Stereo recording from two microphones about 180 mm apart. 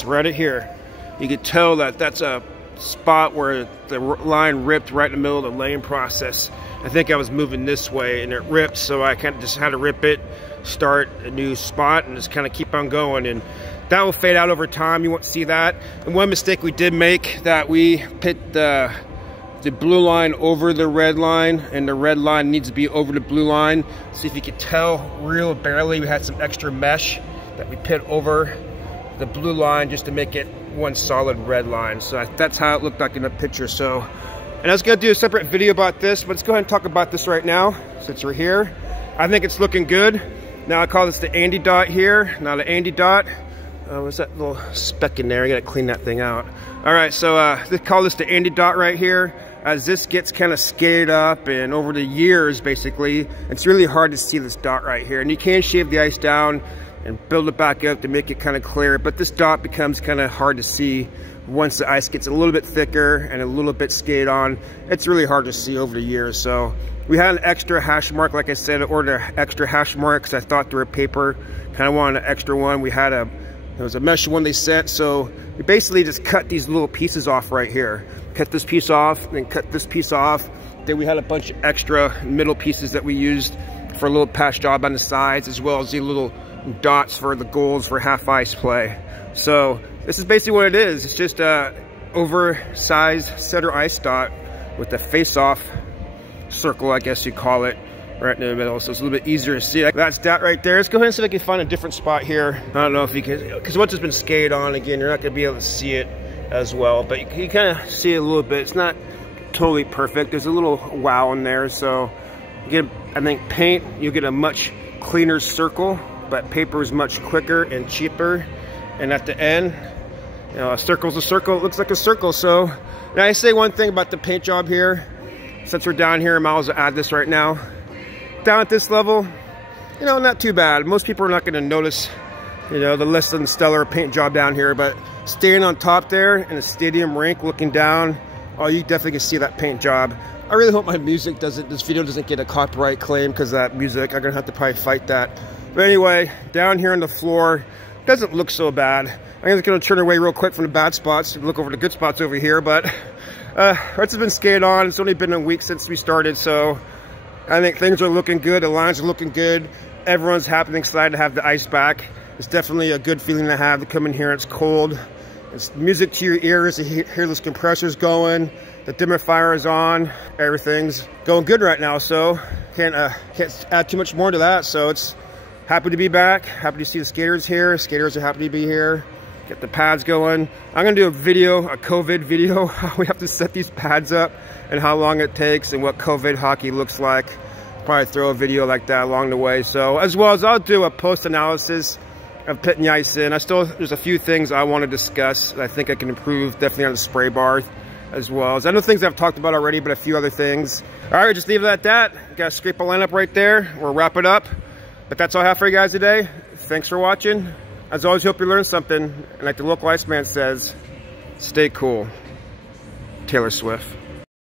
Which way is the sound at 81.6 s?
10° left (ahead or behind).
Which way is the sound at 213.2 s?
10° left (ahead or behind).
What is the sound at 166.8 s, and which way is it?
Speech, 20° left (ahead or behind).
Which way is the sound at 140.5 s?
25° left (ahead or behind).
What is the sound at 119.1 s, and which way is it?
A man's voice, 5° left (ahead or behind).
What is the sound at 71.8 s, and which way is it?
Speech, 10° left (ahead or behind).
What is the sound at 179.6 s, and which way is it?
Speech, 10° left (ahead or behind).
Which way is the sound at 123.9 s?
25° left (ahead or behind).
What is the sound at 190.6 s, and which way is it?
Speech, 10° left (ahead or behind).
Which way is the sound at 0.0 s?
5° left (ahead or behind).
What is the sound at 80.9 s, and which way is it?
A man's voice, 30° left (ahead or behind).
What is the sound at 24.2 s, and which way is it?
A man's voice, 10° left (ahead or behind).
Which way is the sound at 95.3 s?
10° left (ahead or behind).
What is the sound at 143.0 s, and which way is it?
Speech, 25° left (ahead or behind).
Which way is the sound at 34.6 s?
5° left (ahead or behind).